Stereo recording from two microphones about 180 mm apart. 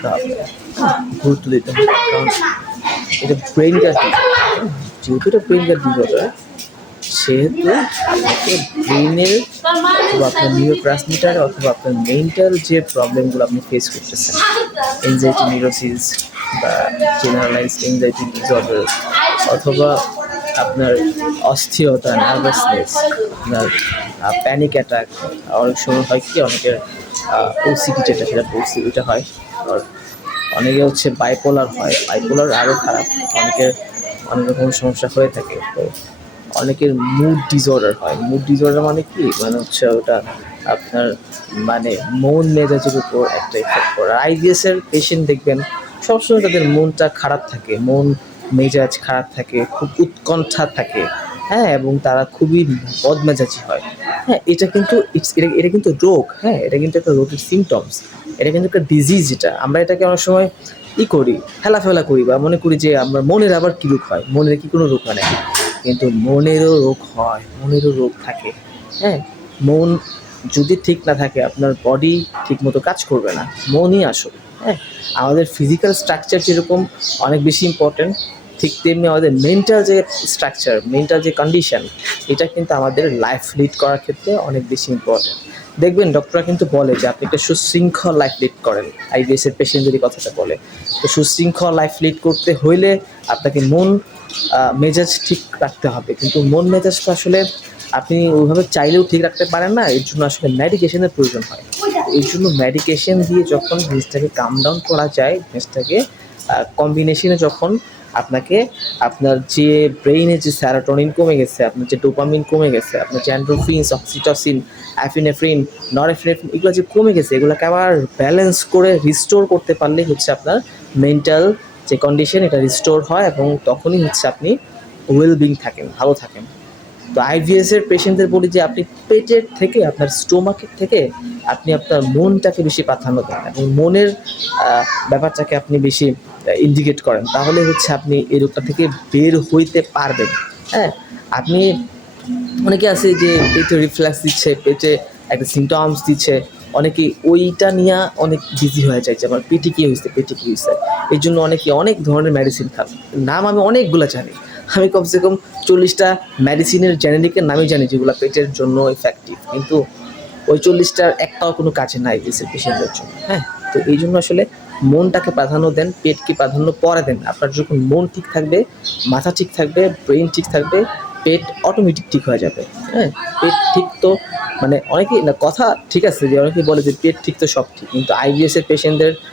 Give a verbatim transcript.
গুরুত্ব দিতে হবে, কারণ এটা ব্রেন গার্ড যেহেতু এটা ব্রেন গার্ড ডিসঅর্ডার, সেহেতু আপনাকে ব্রেনের অথবা আপনার নিউরোট্রান্সমিটার অথবা আপনার মেন্টাল যে প্রবলেমগুলো আপনি ফেস করতেছেন, এনজাইটি নিউরোসিস বা জেনারেলাইজড এনজাইটি ডিসঅর্ডার অথবা আপনার অস্থিরতা, নার্ভাসনেস, আপনার প্যানিক অ্যাটাক, অনেক সময় হয় কি অনেকের ওসিডি যেটা সেটা বলছি ওইটা হয়, আর অনেকে হচ্ছে বাইপোলার হয়, বাইপোলার আরও খারাপ, অনেকের অনেক রকম সমস্যা হয়ে থাকে। তো অনেকের মুড ডিসঅর্ডার হয়। মুড ডিসঅর্ডার মানে কি, মানে হচ্ছে ওটা আপনার মানে মন মেজাজের উপর একটা এফেক্ট করে। আইবিএসের পেশেন্ট দেখবেন সবসময় তাদের মনটা খারাপ থাকে, মন মেজাজ খারাপ থাকে, খুব উৎকণ্ঠা থাকে, হ্যাঁ, এবং তারা খুবই বদমেজাজি হয়। হ্যাঁ, এটা কিন্তু এটা এটা কিন্তু রোগ, হ্যাঁ, এটা কিন্তু একটা রোগের সিমটমস, এটা কিন্তু একটা ডিজিজ। যেটা আমরা এটাকে অনেক সময় ই করি, ফেলাফেলা করি বা মনে করি যে আমরা মনের আবার কী রোগ হয়, মনের কি কোনো রোগ হয় নাকি? কিন্তু মনেরও রোগ হয়, মনেরও রোগ থাকে। হ্যাঁ, মন যদি ঠিক না থাকে আপনার বডি ঠিক মতো কাজ করবে না, মনই আসল। হ্যাঁ, আমাদের ফিজিক্যাল স্ট্রাকচার যেরকম অনেক বেশি ইম্পর্ট্যান্ট, ঠিক তেমনি আমাদের মেন্টাল যে স্ট্রাকচার, মেন্টাল যে কন্ডিশন, এটা কিন্তু আমাদের লাইফ লিড করার ক্ষেত্রে অনেক বেশি ইম্পর্ট্যান্ট। দেখবেন ডক্টররা কিন্তু বলে যে আপনি একটা সুশৃঙ্খল লাইফ লিড করেন, আইবিএসের পেশেন্ট যদি কথাটা বলে, তো সুশৃঙ্খল লাইফ লিড করতে হইলে আপনাকে মন মেজাজ ঠিক রাখতে হবে। কিন্তু মন মেজাজটা আসলে আপনি ওইভাবে চাইলেও ঠিক রাখতে পারেন না, এর জন্য আসলে মেডিকেশনের প্রয়োজন হয়। এই জন্য মেডিকেশন দিয়ে যখন জিনিসটাকে কাম ডাউন করা যায়, জিনিসটাকে কম্বিনেশনে যখন আপনাকে আপনার যে ব্রেইনে যে সেরোটোনিন কমে গেছে, আপনার যে ডোপামিন কমে গেছে, আপনার যে এন্ডোরফিন, অক্সিটোসিন, অ্যাফিনেফ্রিন, নরএফিনেফ্রিন, এগুলো যে কমে গেছে, এগুলোকে আবার ব্যালেন্স করে রিস্টোর করতে পারলে হচ্ছে আপনার মেন্টাল যে কন্ডিশন এটা রিস্টোর হয়, এবং তখনই হচ্ছে আপনি ওয়েলবিং থাকেন, ভালো থাকেন। তো আইবিএসের পেশেন্টদের বলি যে আপনি পেটের থেকে, আপনার স্টোমাকের থেকে আপনি আপনার মনটাকে বেশি প্রাধান্য দেন এবং মনের ব্যাপারটাকে আপনি বেশি ইন্ডিকেট করেন, তাহলে হচ্ছে আপনি এই রোগটা থেকে বের হইতে পারবেন। হ্যাঁ, আপনি অনেকে আছে যে পেটে রিফ্লেক্স দিচ্ছে, পেটে একটা সিমটমস দিচ্ছে, অনেকে ওইটা নিয়ে অনেক বিজি হয়ে যায় যে আমার পেটে কী হয়েছে, পেটে কী হয়েছে, এই জন্য অনেকে অনেক ধরনের মেডিসিন খান। নাম আমি অনেকগুলো জানি, আমি কমসে কম চল্লিশটা মেডিসিনের জেনেরিকের নামই জানি যেগুলো পেটের জন্য ইফেক্টিভ, কিন্তু ওই চল্লিশটার একটাও কোনো কাজে নাই এসে পেশেন্টের জন্য। হ্যাঁ, তো এই জন্য আসলে মনটাকে প্রাধান্য দেন, পেটকে প্রাধান্য পরে দেন। আপনার যখন মন ঠিক থাকবে, মাথা ঠিক থাকবে, ব্রেন ঠিক থাকবে, পেট অটোমেটিক ঠিক হয়ে যাবে। হ্যাঁ, পেট ঠিক তো মানে অনেকেই না কথা ঠিক আছে যে অনেকেই বলে যে পেট ঠিক তো সব ঠিক, কিন্তু আইবিএসের পেশেন্টদের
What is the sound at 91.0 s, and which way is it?
Speech, 20° left (ahead or behind).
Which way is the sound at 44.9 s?
20° left (ahead or behind).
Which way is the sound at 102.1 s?
15° left (ahead or behind).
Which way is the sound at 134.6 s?
20° left (ahead or behind).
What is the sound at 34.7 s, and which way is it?
Speech, 20° left (ahead or behind).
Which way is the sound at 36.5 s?
15° left (ahead or behind).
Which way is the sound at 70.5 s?
20° left (ahead or behind).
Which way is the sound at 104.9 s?
15° left (ahead or behind).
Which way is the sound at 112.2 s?
20° left (ahead or behind).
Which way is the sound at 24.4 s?
20° left (ahead or behind).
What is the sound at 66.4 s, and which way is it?
Speech, 15° left (ahead or behind).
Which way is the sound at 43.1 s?
30° left (ahead or behind).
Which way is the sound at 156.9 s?
20° left (ahead or behind).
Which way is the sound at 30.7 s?
20° left (ahead or behind).